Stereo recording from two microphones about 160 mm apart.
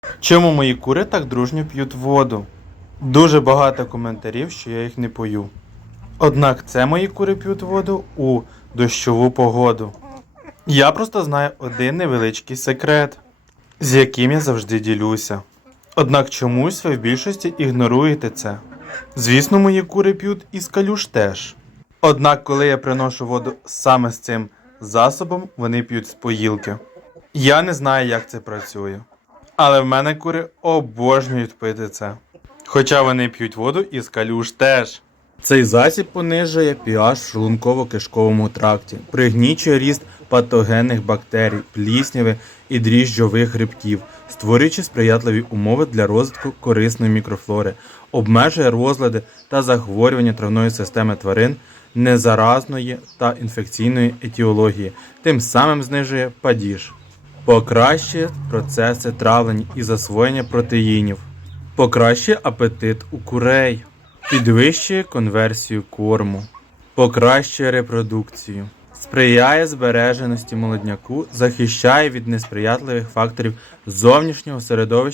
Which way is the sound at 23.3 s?
5° right (ahead or behind).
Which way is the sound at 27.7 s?
Centre (ahead or behind).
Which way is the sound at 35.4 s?
10° left (ahead or behind).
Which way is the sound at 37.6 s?
25° left (ahead or behind).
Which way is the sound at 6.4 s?
Centre (ahead or behind).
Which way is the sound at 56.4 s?
15° left (ahead or behind).